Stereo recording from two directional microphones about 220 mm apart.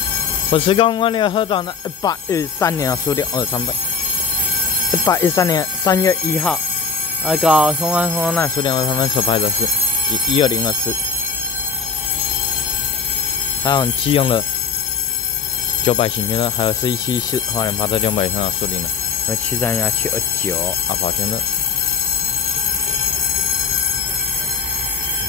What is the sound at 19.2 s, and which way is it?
Speech, 10° left (ahead or behind).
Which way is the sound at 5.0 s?
15° left (ahead or behind).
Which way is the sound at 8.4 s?
20° left (ahead or behind).